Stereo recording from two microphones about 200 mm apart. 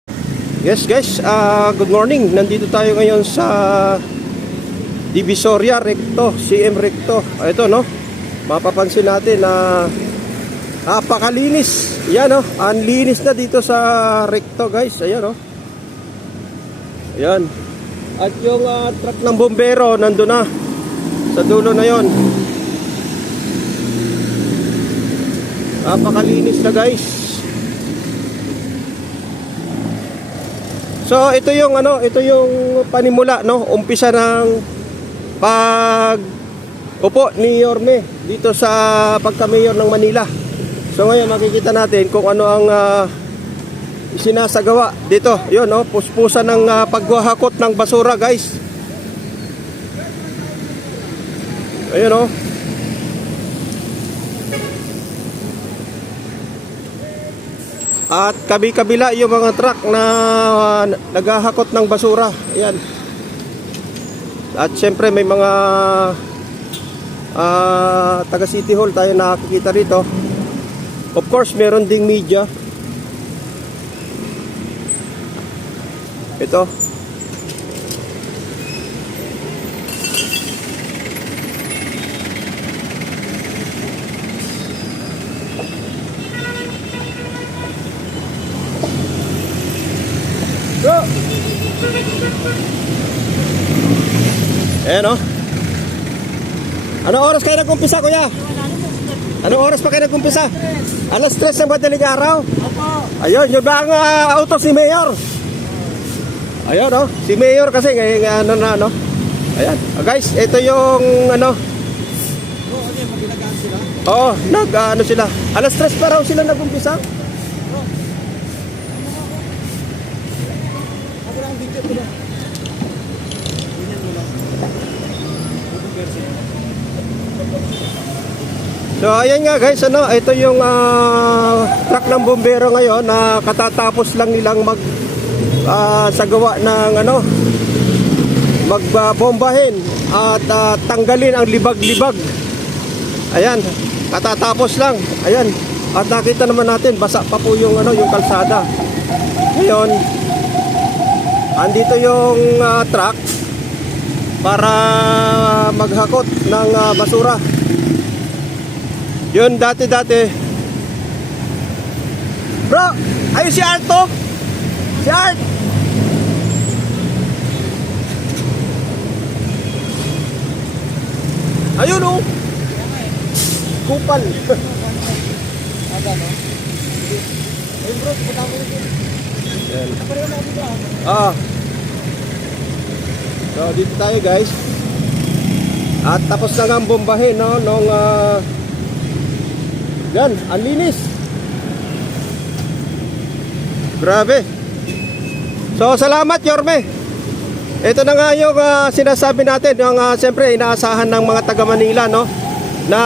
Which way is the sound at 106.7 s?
40° left (ahead or behind).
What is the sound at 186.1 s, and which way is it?
Speech, 20° left (ahead or behind).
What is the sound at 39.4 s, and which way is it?
Speech, 15° left (ahead or behind).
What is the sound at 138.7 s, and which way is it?
Speech, 15° left (ahead or behind).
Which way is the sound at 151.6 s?
15° left (ahead or behind).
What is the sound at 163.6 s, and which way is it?
Speech, centre (ahead or behind).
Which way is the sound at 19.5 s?
5° left (ahead or behind).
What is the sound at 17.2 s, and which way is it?
Speech, 10° right (ahead or behind).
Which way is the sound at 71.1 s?
5° left (ahead or behind).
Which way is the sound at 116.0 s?
20° left (ahead or behind).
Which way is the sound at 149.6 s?
10° left (ahead or behind).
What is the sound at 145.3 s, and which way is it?
Speech, 10° left (ahead or behind).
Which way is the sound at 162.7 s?
15° left (ahead or behind).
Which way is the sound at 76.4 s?
15° left (ahead or behind).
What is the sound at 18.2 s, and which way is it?
Speech, 30° right (ahead or behind).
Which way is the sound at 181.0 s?
10° left (ahead or behind).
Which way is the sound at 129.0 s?
Centre (ahead or behind).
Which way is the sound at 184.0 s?
25° left (ahead or behind).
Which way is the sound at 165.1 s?
15° left (ahead or behind).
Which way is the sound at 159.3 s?
Centre (ahead or behind).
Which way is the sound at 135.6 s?
15° left (ahead or behind).